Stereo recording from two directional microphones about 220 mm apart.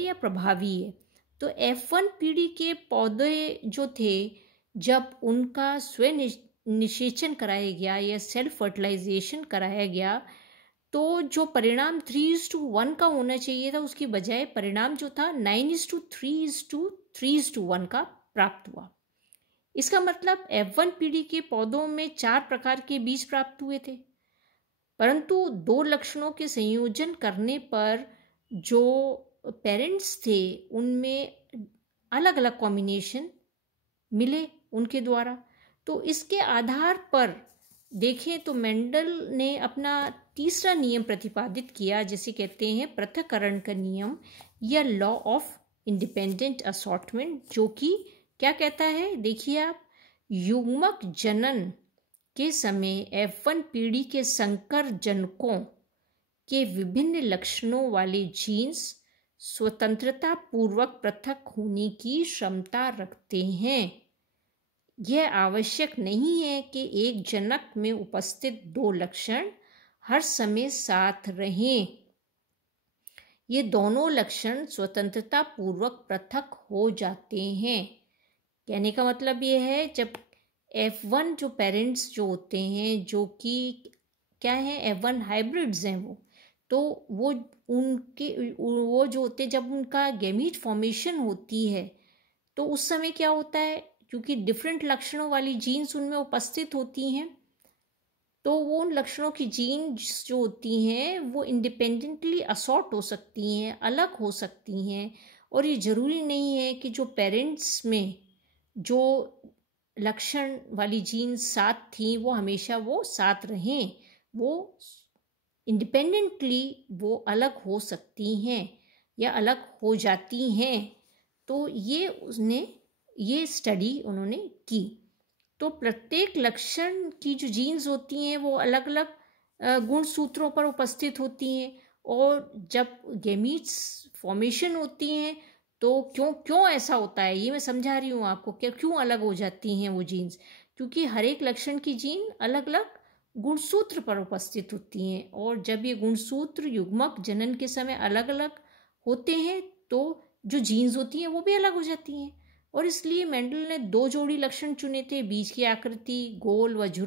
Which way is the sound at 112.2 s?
40° right (ahead or behind).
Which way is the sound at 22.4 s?
45° right (ahead or behind).